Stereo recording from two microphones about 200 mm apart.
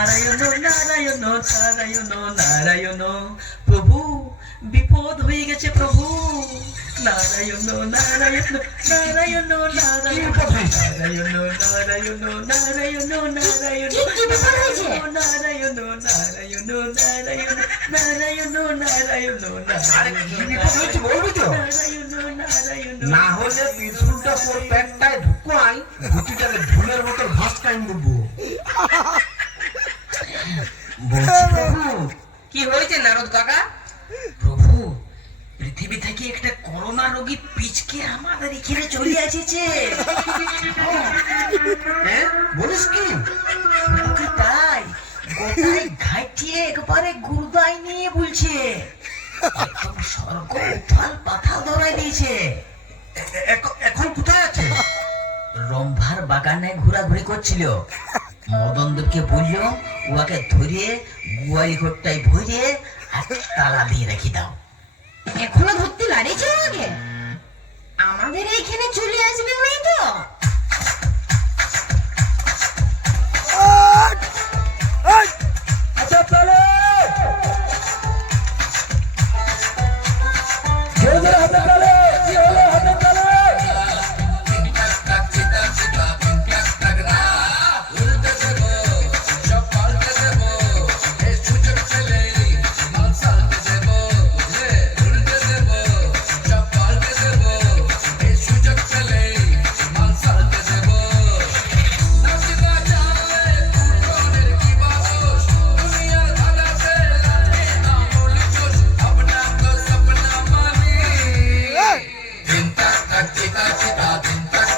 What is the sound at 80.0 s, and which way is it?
Music, 50° left (ahead or behind).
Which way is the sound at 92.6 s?
50° left (ahead or behind).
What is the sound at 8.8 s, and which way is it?
Speech, 55° left (ahead or behind).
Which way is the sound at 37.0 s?
55° left (ahead or behind).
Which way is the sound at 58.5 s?
50° left (ahead or behind).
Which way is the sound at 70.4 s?
55° left (ahead or behind).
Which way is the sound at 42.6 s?
50° left (ahead or behind).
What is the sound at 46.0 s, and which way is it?
Music, 50° left (ahead or behind).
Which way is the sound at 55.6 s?
55° left (ahead or behind).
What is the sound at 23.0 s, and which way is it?
Speech, 55° left (ahead or behind).